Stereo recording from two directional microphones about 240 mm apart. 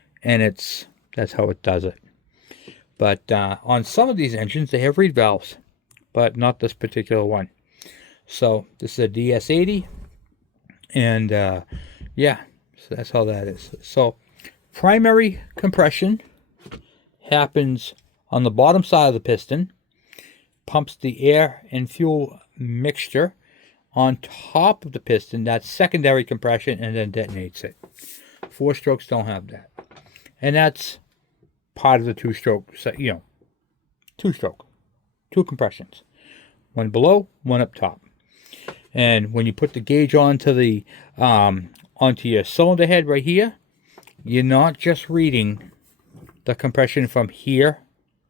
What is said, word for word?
and it's that's how it does it. But uh, on some of these engines, they have reed valves, but not this particular one. So this is a D S eighty, and uh, yeah, so that's how that is. So primary compression happens on the bottom side of the piston, pumps the air and fuel mixture on top of the piston. That's secondary compression, and then detonates it. Four strokes don't have that, and that's part of the two-stroke. You know, two-stroke, two compressions, one below, one up top. And when you put the gauge onto the um, onto your cylinder head right here, you're not just reading the compression from here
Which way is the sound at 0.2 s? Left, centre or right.
Left.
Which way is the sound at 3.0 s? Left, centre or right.
Left.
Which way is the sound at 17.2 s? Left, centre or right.
Left.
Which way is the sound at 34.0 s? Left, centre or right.
Centre.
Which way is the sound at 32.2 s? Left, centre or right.
Left.